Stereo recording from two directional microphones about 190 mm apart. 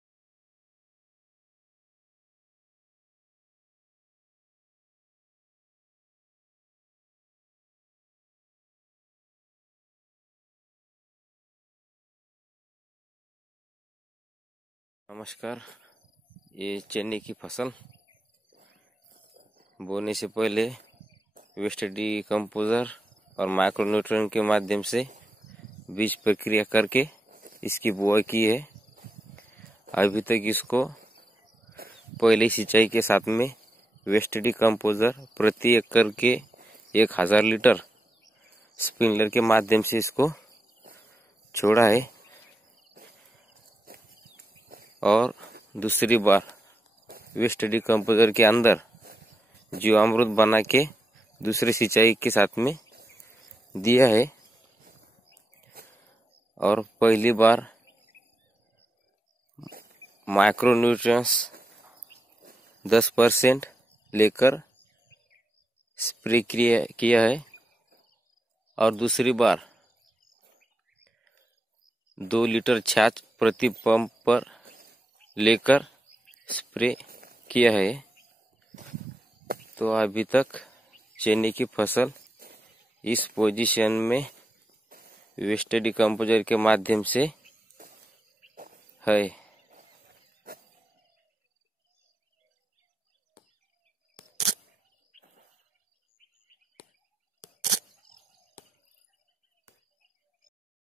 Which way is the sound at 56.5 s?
10° left (ahead or behind).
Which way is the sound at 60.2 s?
5° left (ahead or behind).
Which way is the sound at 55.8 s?
50° right (ahead or behind).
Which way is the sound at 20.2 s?
Centre (ahead or behind).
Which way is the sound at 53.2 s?
15° left (ahead or behind).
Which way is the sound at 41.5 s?
15° left (ahead or behind).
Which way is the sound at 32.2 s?
5° left (ahead or behind).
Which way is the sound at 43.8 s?
55° right (ahead or behind).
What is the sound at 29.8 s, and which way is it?
Speech, 10° left (ahead or behind).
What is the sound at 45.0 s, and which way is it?
Speech, 5° left (ahead or behind).